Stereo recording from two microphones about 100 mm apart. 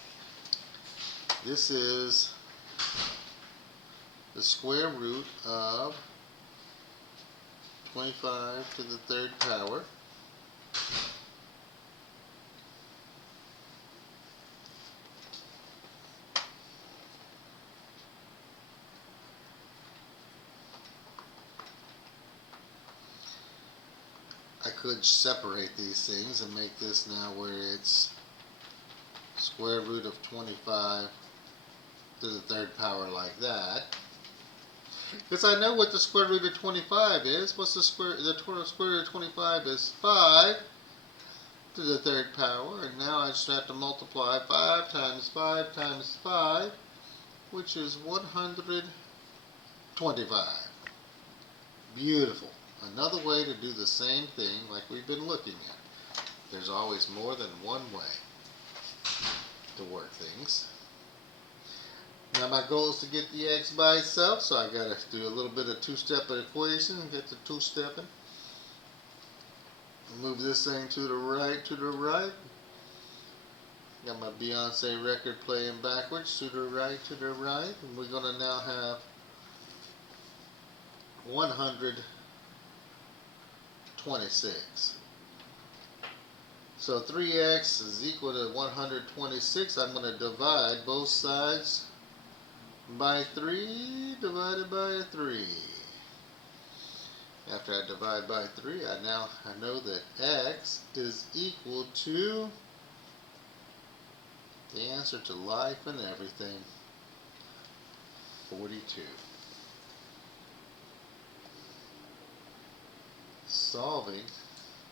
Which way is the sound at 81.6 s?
35° right (ahead or behind).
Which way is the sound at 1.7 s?
30° right (ahead or behind).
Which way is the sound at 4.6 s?
30° right (ahead or behind).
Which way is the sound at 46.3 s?
50° right (ahead or behind).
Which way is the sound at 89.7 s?
20° right (ahead or behind).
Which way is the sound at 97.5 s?
30° right (ahead or behind).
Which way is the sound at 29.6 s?
30° right (ahead or behind).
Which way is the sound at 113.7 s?
35° right (ahead or behind).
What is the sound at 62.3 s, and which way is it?
Speech, 30° right (ahead or behind).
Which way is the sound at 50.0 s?
25° right (ahead or behind).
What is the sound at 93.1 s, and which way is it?
Speech, 30° right (ahead or behind).